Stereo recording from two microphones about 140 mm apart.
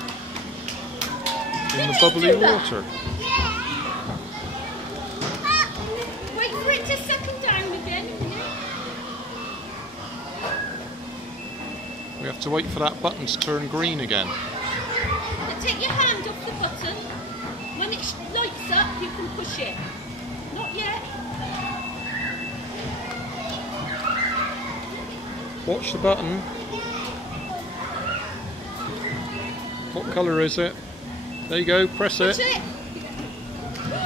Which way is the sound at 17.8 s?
65° left (ahead or behind).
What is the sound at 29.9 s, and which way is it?
Speech, centre (ahead or behind).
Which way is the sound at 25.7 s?
10° left (ahead or behind).